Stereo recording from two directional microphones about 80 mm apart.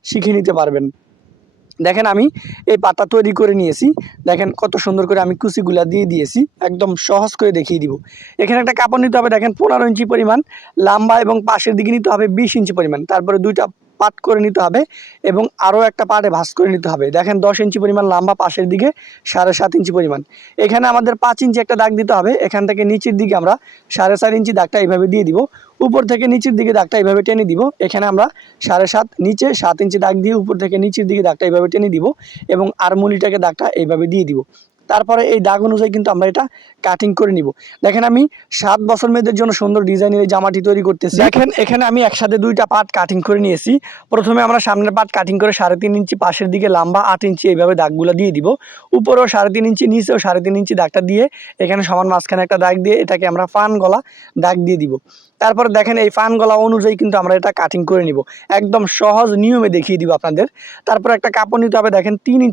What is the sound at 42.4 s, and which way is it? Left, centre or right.
Speech, right.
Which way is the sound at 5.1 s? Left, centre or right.
Right.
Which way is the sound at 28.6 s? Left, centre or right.
Right.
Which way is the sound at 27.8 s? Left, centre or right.
Right.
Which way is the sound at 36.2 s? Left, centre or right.
Right.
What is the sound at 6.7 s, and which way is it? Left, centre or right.
Speech, right.